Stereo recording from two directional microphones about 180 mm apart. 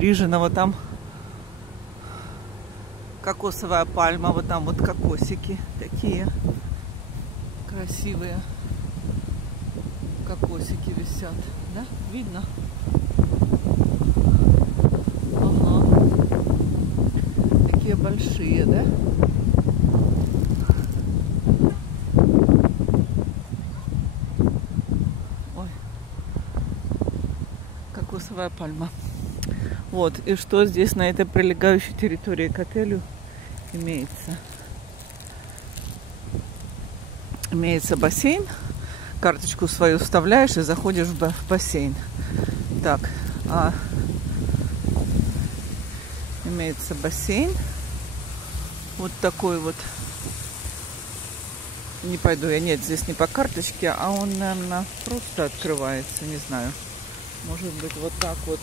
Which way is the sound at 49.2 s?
10° right (ahead or behind).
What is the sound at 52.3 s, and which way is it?
Speech, 20° right (ahead or behind).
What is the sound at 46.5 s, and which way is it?
Speech, 20° right (ahead or behind).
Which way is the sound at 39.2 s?
25° right (ahead or behind).